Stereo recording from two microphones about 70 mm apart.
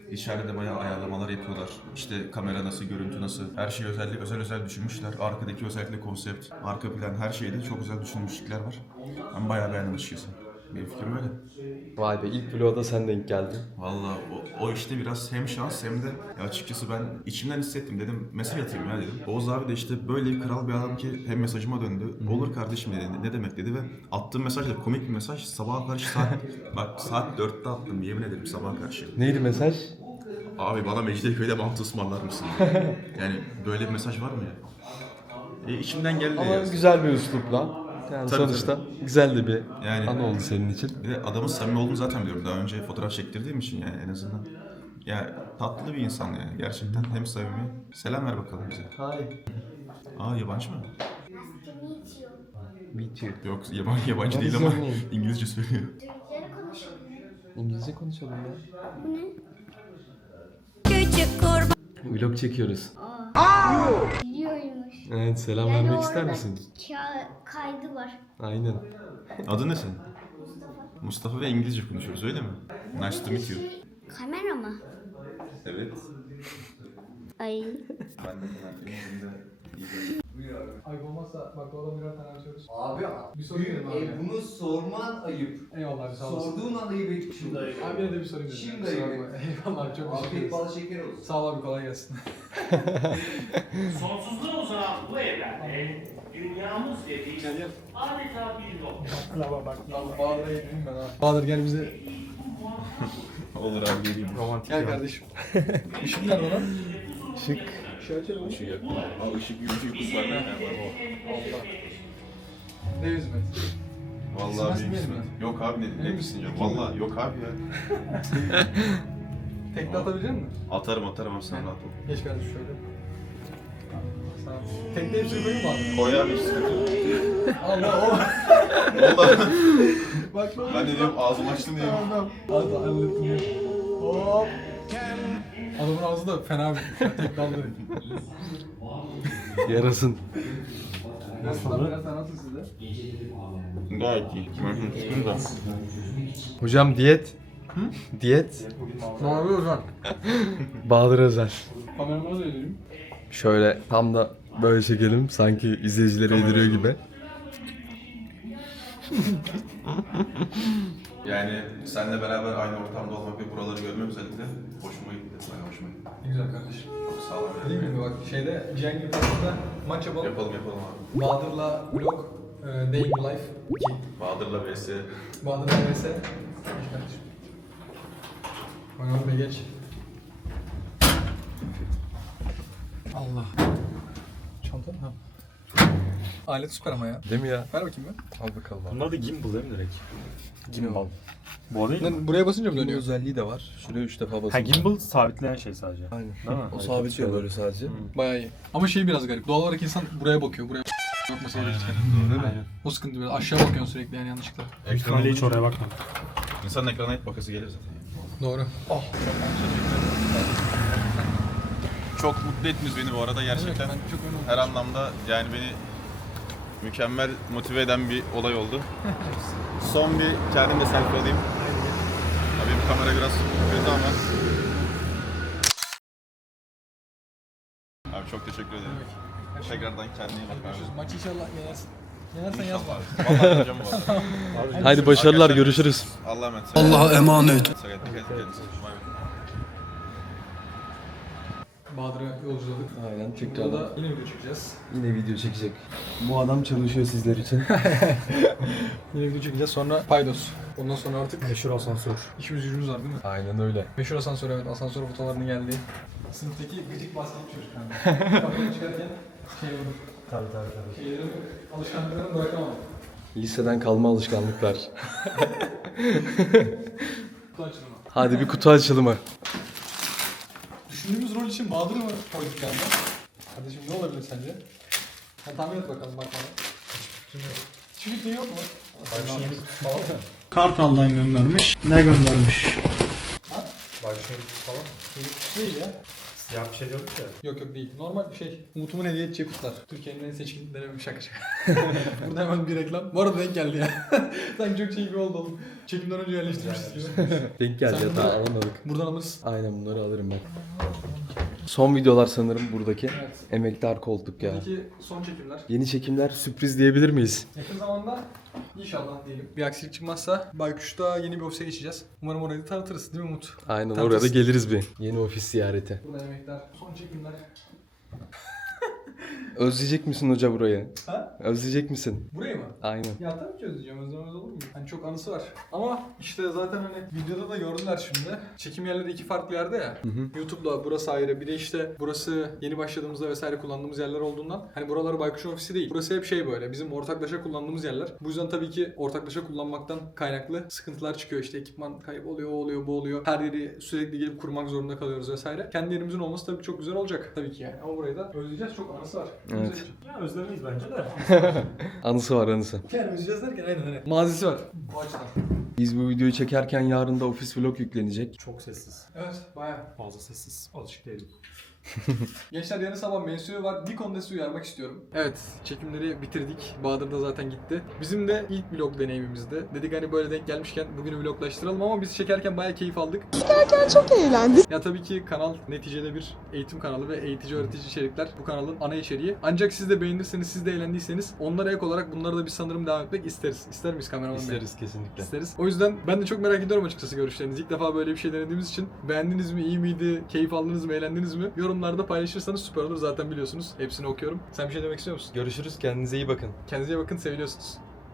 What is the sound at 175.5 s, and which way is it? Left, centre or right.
Speech, right.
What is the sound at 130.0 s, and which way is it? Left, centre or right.
Speech, centre.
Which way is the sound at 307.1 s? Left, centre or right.
Centre.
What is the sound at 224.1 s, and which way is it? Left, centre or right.
Speech, right.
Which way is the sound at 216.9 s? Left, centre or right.
Centre.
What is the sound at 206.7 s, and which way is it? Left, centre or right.
Speech, centre.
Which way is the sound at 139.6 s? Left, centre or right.
Right.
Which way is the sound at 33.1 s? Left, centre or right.
Centre.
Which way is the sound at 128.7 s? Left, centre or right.
Right.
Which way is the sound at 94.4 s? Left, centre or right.
Right.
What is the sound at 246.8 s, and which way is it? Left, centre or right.
Speech, centre.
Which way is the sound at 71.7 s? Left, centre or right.
Right.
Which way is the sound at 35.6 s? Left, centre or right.
Centre.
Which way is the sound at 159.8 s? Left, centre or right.
Left.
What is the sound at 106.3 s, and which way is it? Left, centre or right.
Speech, right.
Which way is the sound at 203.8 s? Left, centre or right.
Centre.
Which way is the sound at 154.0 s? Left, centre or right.
Left.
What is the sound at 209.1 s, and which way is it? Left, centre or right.
Vehicle, left.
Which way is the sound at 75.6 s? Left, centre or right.
Right.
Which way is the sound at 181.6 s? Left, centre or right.
Right.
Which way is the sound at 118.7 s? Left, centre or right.
Centre.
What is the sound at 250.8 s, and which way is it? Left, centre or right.
A man's voice, centre.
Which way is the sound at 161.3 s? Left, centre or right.
Centre.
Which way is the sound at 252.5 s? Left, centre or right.
Centre.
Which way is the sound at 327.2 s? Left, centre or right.
Centre.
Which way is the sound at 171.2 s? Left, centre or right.
Centre.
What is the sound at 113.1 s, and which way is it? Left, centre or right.
Speech, centre.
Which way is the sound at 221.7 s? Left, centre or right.
Left.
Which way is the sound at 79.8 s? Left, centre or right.
Right.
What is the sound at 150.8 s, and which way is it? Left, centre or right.
Speech, right.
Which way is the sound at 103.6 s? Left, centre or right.
Left.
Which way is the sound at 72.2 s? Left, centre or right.
Centre.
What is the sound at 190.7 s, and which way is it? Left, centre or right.
Speech, left.